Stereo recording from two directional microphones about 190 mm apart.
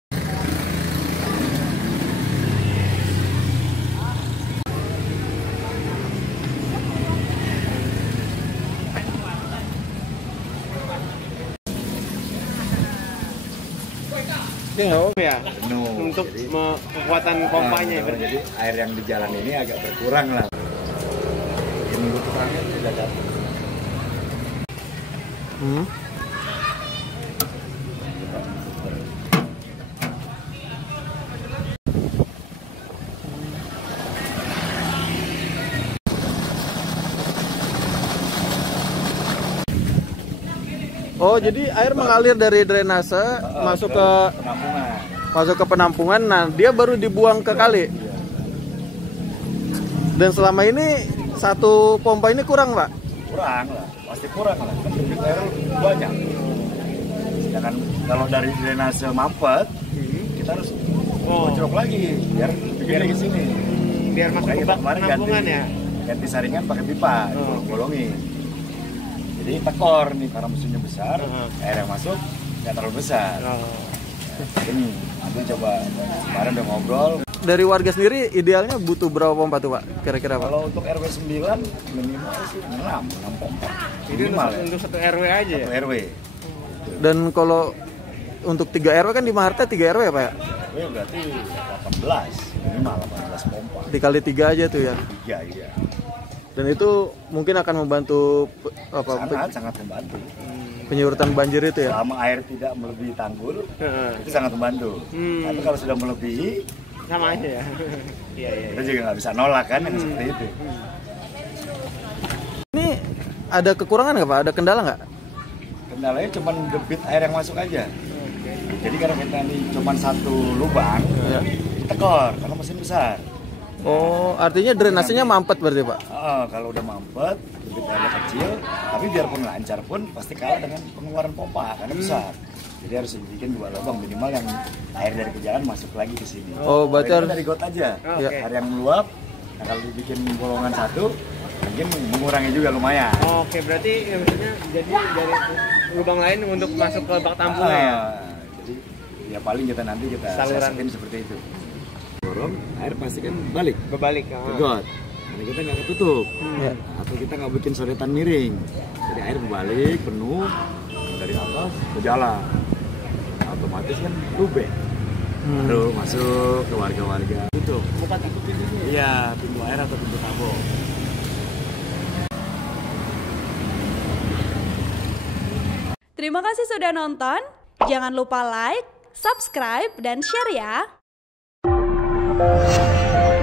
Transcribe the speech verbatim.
Oh ya, no. Untuk jadi, kekuatan pompanya uh, jadi air yang di jalan ini agak berkurang lah. Ini kurangnya tidak ada. Hmm. Oh, jadi air mengalir dari drainase uh, masuk ke penampungan. Masuk ke penampungan. Nah, dia baru dibuang ke kali. Iya. Dan selama ini satu pompa ini kurang, Pak? Kurang lah, pasti kurang lah. Kan debit air banyak. Jangan kalau dari drainase mampet, hmm. kita harus oh. ngocok lagi biar biar ke sini. Biar masuk ke penampungan ya. Ganti saringan pakai pipa, oh. bolongin. Jadi tekor nih karena mesinnya besar, uh-huh. air yang masuk nggak terlalu besar. Oh. Ini aku coba kemarin udah ngobrol. Dari warga sendiri idealnya butuh berapa pompa tuh Pak? Kira-kira Pak? Kalau untuk R W sembilan minimal sih enam, enam pompa. Jadi minimal, untuk, ya? untuk satu R W aja ya? Satu R W. Dan kalau untuk tiga R W kan di Maharta tiga R W ya Pak ya? Ya berarti delapan belas, minimal delapan belas pompa. Dikali tiga aja tuh ya? Tiga iya. Dan itu mungkin akan membantu apa? Sangat, sangat membantu. Penyurutan banjir itu ya? Selama air tidak melebihi tanggul, uh-huh. itu sangat membantu. Hmm. Tapi kalau sudah melebihi, sama aja ya. Iya, iya. Kita juga nggak bisa nolak kan yang hmm. seperti itu. Ini ada kekurangan nggak Pak? Ada kendala nggak? Kendalanya cuma debit air yang masuk aja. Okay. Jadi karena kita ini cuma satu lubang, ya. tekor karena mesin besar. Oh, artinya drainasenya mampet berarti Pak? Oh, kalau udah mampet, debit airnya kecil, tapi biarpun lancar pun pasti kalah dengan pengeluaran pompa karena hmm. besar. Jadi harus dibikin dua lubang minimal yang air dari kejalan masuk lagi ke sini. Oh, berarti harus dari got aja. Oh, okay. Air yang meluap, nah kalau dibikin bolongan satu, mungkin mengurangi juga lumayan. Oh, Oke, okay. berarti ya, maksudnya jadi dari lubang lain untuk masuk ke bak tampung ah, ya? Jadi ya paling kita nanti kita saluran seperti itu. Dorong, air pasti kan balik, berbalik ke got. Jadi kita nggak ketutup, hmm. atau kita nggak bikin sodetan miring. Jadi air berbalik penuh dari atas ke jalan, otomatis kan lubek. Hmm. Lalu masuk ke warga-warga. Tutup, bukan tutup pintunya? Iya, pintu air atau pintu tabung. Terima kasih sudah nonton. Jangan lupa like, subscribe, dan share ya.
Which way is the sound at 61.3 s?
45° left (ahead or behind).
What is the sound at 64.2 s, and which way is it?
Speech, 50° left (ahead or behind).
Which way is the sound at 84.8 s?
45° left (ahead or behind).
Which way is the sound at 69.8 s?
5° left (ahead or behind).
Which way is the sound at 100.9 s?
15° left (ahead or behind).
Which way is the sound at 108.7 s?
5° right (ahead or behind).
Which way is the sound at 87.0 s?
15° left (ahead or behind).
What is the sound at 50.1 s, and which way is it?
Speech, 20° left (ahead or behind).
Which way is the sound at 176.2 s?
5° left (ahead or behind).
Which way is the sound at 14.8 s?
40° left (ahead or behind).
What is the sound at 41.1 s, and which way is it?
Speech, 20° left (ahead or behind).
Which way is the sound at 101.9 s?
5° right (ahead or behind).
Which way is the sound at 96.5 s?
20° left (ahead or behind).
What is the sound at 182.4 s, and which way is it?
Music, centre (ahead or behind).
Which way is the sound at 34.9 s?
40° left (ahead or behind).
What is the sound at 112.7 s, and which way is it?
Vehicle, 20° left (ahead or behind).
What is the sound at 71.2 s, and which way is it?
Speech, 40° left (ahead or behind).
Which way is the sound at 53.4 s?
5° right (ahead or behind).